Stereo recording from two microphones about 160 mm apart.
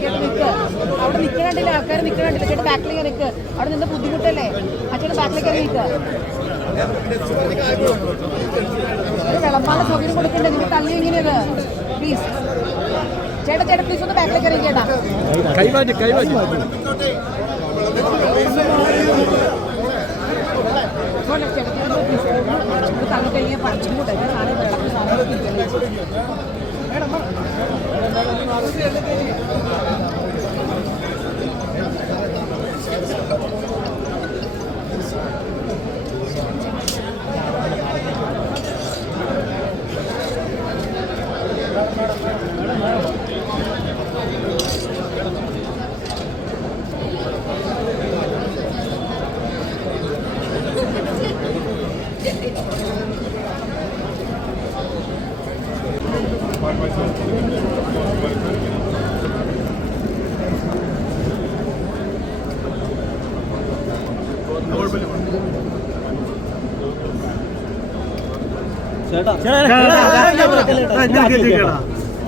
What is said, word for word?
അവിടെ നിൽക്കണില്ല, ആൾക്കാർ നിൽക്കണില്ല. ചേട്ടൻ ബാക്കിലേക്ക് നിൽക്ക്, അവിടെ നിന്ന് ബുദ്ധിമുട്ടല്ലേ. അച്ഛൻ്റെ ബാക്കിലേക്ക് നിൽക്കുക. വിളമ്പാനുള്ള സൗകര്യം കൊടുക്കണ്ടേ? നിങ്ങൾ തള്ളി എങ്ങനെയത്? പ്ലീസ് ചേട്ടാ, ചേട്ടാ പ്ലീസ് ഒന്ന് ബാക്കിലേക്ക് ഇറങ്ങി ചേട്ടാ. കൈമാറ്റി കൈമാറ്റി തള്ളി കഴിഞ്ഞാൽ പറിച്ചും കൂടെ സാധനം വെള്ളത്തിൽ ചേട്ടാ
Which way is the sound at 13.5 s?
20° left (ahead or behind).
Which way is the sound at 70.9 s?
15° left (ahead or behind).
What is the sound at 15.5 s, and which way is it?
Speech, 20° right (ahead or behind).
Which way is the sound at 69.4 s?
10° right (ahead or behind).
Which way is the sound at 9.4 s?
15° left (ahead or behind).